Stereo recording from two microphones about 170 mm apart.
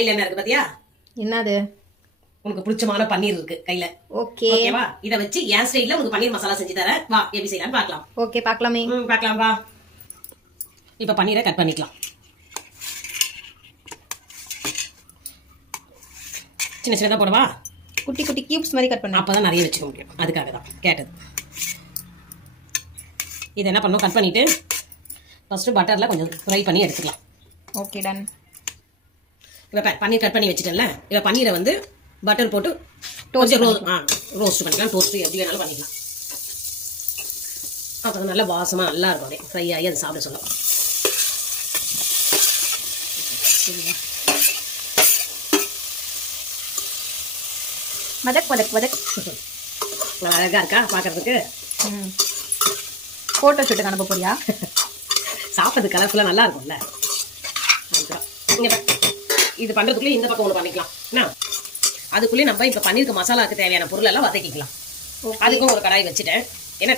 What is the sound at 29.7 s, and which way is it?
Speech, 60° left (ahead or behind).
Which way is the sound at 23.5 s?
75° right (ahead or behind).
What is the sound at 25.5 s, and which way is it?
Speech, 75° right (ahead or behind).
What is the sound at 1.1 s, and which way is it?
A woman's voice, 15° right (ahead or behind).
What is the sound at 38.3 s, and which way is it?
Speech, 50° left (ahead or behind).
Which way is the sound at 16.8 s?
60° right (ahead or behind).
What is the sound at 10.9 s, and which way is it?
Speech, 70° right (ahead or behind).